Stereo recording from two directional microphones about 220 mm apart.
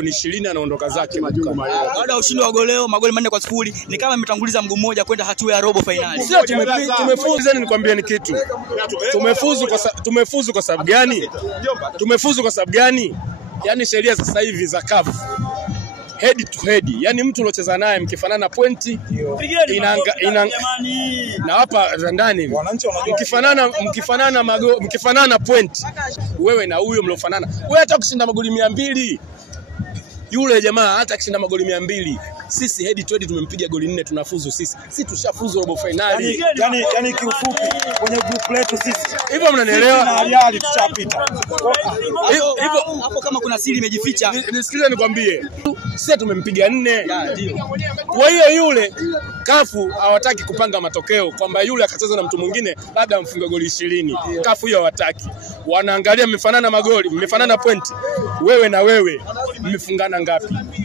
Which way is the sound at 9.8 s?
55° right (ahead or behind).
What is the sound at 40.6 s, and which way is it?
Speech, 30° right (ahead or behind).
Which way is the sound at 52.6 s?
85° right.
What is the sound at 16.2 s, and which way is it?
Speech, 45° right (ahead or behind).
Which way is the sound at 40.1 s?
35° right (ahead or behind).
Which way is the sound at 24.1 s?
80° right.